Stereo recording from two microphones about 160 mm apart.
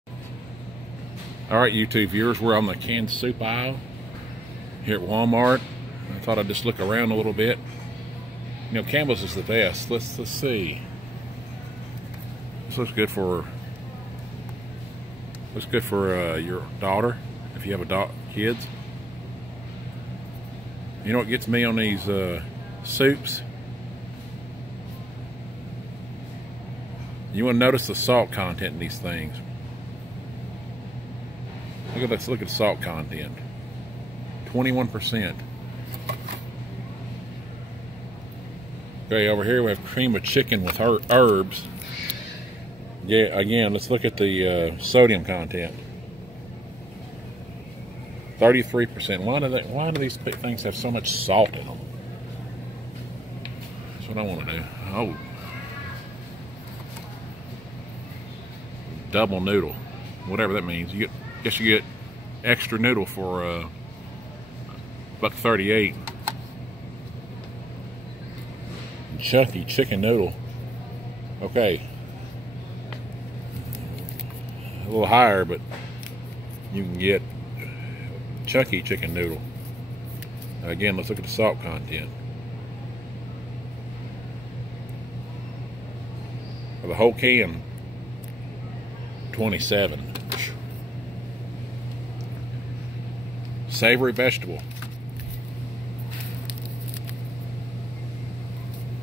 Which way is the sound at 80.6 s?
15° right (ahead or behind).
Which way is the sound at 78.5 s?
15° right (ahead or behind).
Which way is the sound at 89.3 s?
30° right (ahead or behind).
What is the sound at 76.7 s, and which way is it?
Speech, 15° right (ahead or behind).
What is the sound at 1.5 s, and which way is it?
Speech, 20° right (ahead or behind).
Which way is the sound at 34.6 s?
20° right (ahead or behind).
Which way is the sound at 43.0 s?
35° right (ahead or behind).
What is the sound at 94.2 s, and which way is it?
Speech, 15° right (ahead or behind).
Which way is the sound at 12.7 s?
15° right (ahead or behind).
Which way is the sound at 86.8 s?
15° right (ahead or behind).